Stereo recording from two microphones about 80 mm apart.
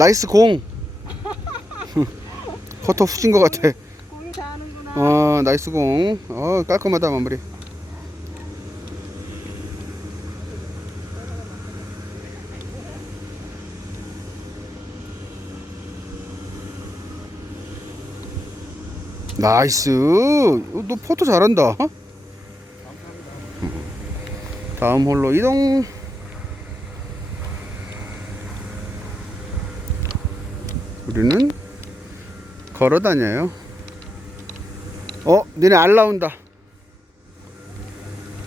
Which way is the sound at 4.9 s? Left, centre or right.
Right.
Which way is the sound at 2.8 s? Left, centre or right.
Right.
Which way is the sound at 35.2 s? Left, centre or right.
Right.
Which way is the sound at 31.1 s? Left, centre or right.
Right.